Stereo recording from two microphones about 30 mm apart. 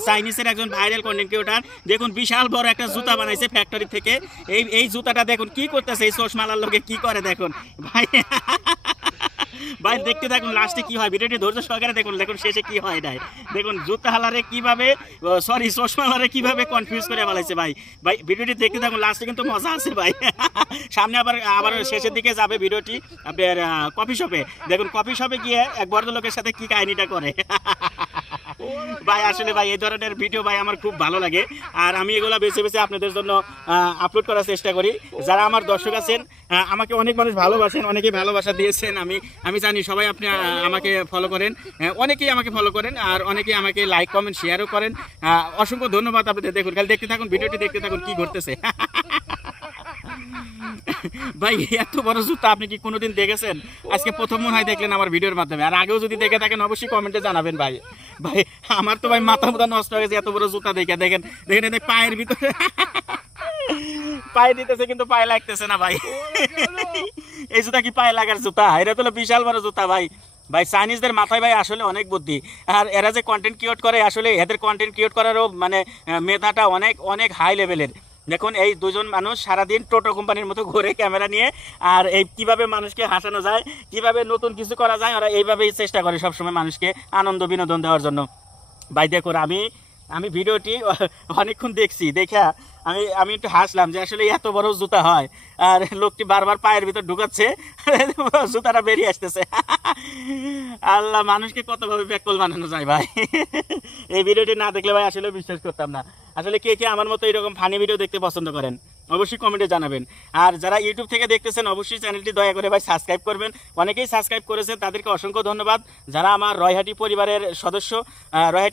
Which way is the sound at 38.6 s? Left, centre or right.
Right.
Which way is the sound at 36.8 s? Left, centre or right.
Right.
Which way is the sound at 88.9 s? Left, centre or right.
Right.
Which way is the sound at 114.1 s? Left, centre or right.
Right.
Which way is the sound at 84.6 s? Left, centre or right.
Right.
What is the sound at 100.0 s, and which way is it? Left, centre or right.
Speech, right.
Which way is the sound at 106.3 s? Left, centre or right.
Right.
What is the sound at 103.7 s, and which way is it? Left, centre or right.
Speech, right.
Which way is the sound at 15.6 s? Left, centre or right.
Centre.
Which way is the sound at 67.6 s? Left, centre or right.
Right.